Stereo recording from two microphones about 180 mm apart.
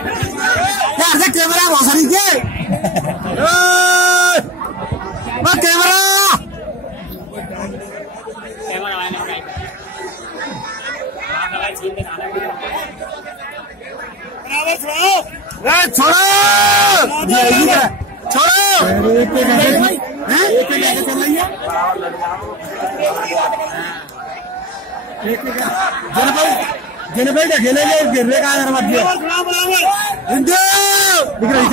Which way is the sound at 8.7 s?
35° left (ahead or behind).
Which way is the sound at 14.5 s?
40° left (ahead or behind).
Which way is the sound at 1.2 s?
20° right (ahead or behind).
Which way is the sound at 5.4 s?
20° right (ahead or behind).